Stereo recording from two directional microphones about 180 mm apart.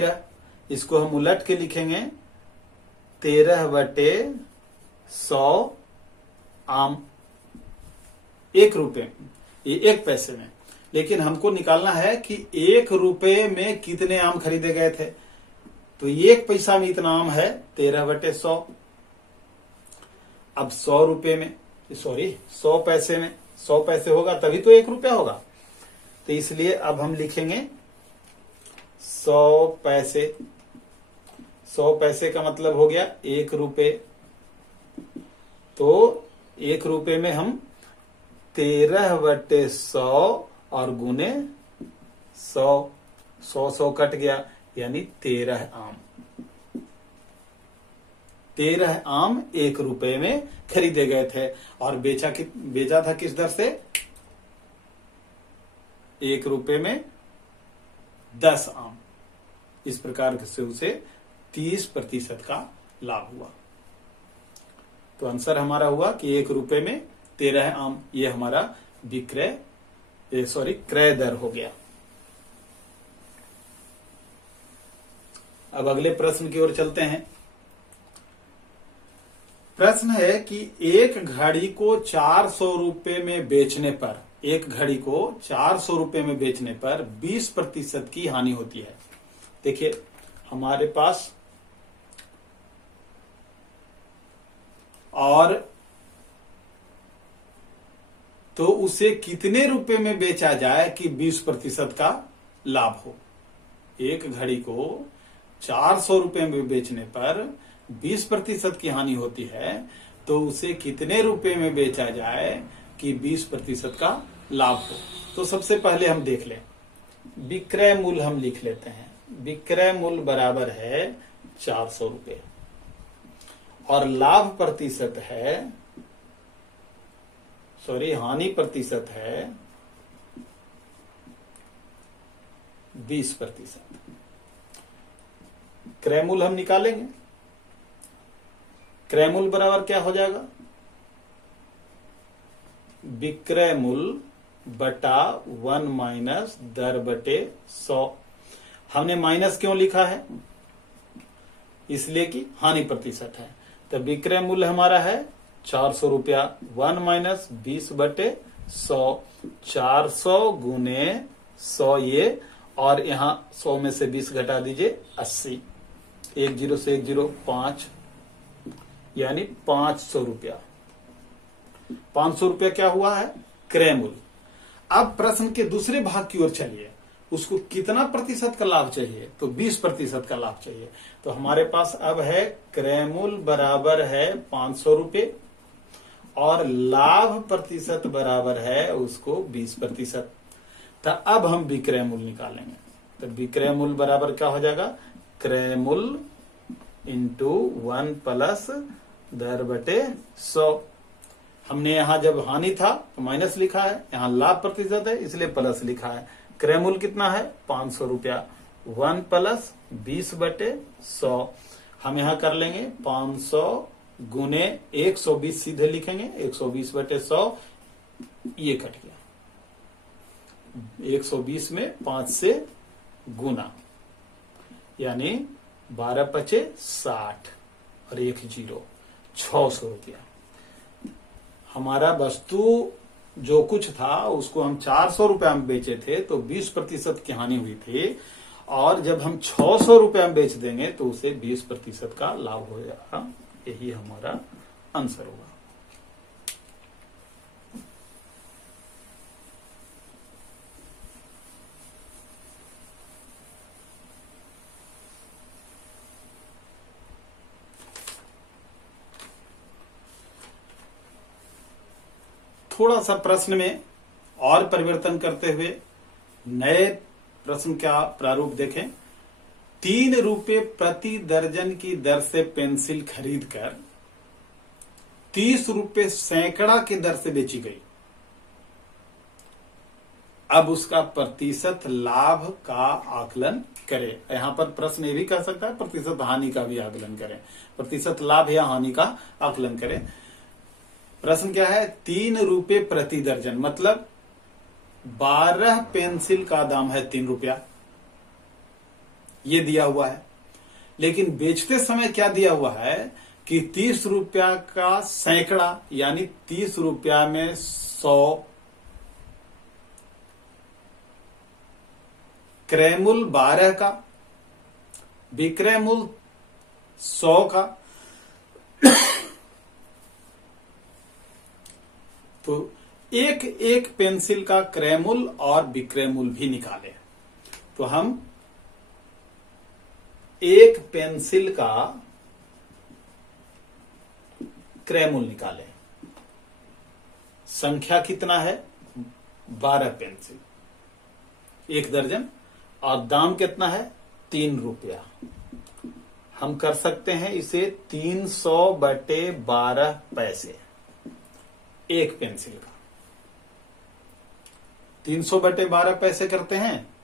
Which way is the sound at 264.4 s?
35° left (ahead or behind).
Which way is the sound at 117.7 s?
40° left (ahead or behind).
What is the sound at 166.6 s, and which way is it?
Speech, 25° left (ahead or behind).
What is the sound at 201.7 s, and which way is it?
Speech, 35° left (ahead or behind).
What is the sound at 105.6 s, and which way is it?
Speech, 35° left (ahead or behind).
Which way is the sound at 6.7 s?
20° left (ahead or behind).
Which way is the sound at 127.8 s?
40° left (ahead or behind).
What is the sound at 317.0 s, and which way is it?
Speech, 35° left (ahead or behind).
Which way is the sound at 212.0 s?
30° left (ahead or behind).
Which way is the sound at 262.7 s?
35° left (ahead or behind).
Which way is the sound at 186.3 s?
40° left (ahead or behind).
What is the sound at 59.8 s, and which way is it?
Speech, 30° left (ahead or behind).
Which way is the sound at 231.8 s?
35° left (ahead or behind).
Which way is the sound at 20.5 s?
35° left (ahead or behind).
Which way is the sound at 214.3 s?
30° left (ahead or behind).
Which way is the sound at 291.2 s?
35° left (ahead or behind).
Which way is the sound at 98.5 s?
40° left (ahead or behind).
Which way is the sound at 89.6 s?
40° left (ahead or behind).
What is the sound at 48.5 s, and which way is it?
Speech, 30° left (ahead or behind).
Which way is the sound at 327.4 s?
35° left (ahead or behind).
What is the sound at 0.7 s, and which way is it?
Speech, 25° left (ahead or behind).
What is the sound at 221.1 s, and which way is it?
Speech, 35° left (ahead or behind).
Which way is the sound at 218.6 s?
30° left (ahead or behind).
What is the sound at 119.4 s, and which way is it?
Speech, 35° left (ahead or behind).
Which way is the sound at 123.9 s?
40° left (ahead or behind).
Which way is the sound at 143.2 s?
35° left (ahead or behind).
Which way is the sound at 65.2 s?
30° left (ahead or behind).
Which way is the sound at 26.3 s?
25° left (ahead or behind).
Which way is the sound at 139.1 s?
35° left (ahead or behind).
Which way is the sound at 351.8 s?
30° left (ahead or behind).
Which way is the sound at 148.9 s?
35° left (ahead or behind).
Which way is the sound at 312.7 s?
35° left (ahead or behind).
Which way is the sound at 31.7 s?
40° left (ahead or behind).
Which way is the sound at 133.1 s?
40° left (ahead or behind).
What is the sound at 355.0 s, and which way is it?
Speech, 25° left (ahead or behind).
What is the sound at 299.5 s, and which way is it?
Speech, 35° left (ahead or behind).